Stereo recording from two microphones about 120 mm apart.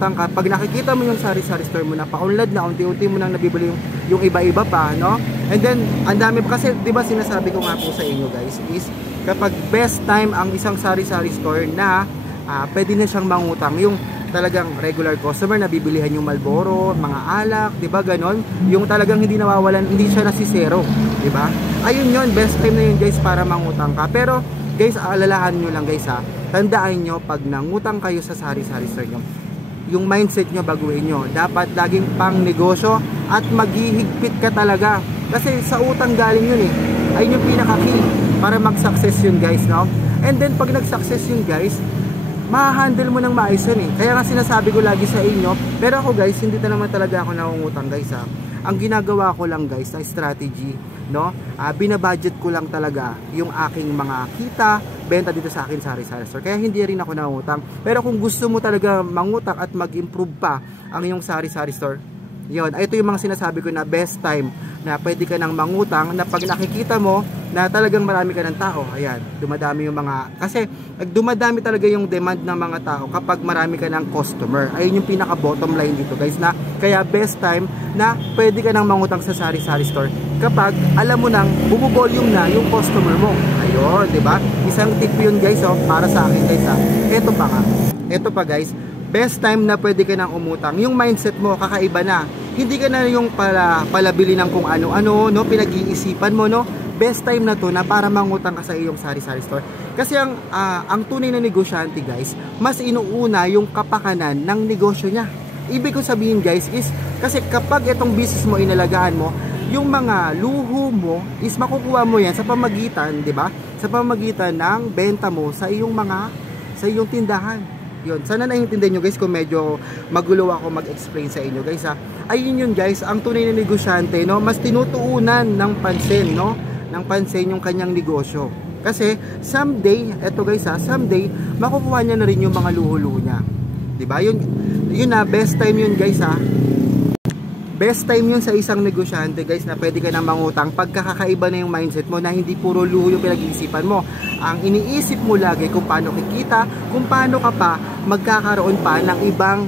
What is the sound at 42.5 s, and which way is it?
Quack, 15° right (ahead or behind).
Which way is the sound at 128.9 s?
10° right (ahead or behind).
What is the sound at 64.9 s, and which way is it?
Speech, 15° right (ahead or behind).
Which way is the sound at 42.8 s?
20° right (ahead or behind).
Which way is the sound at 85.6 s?
15° right (ahead or behind).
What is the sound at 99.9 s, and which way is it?
Speech, 10° right (ahead or behind).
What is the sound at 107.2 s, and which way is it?
A woman's voice, 10° right (ahead or behind).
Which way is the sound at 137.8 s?
20° right (ahead or behind).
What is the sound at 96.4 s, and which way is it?
Speech, 15° right (ahead or behind).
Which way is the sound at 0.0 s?
15° right (ahead or behind).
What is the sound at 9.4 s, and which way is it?
Speech, 10° right (ahead or behind).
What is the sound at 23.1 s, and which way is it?
Speech, 10° right (ahead or behind).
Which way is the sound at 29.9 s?
15° right (ahead or behind).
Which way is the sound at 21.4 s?
10° right (ahead or behind).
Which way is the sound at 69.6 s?
Centre (ahead or behind).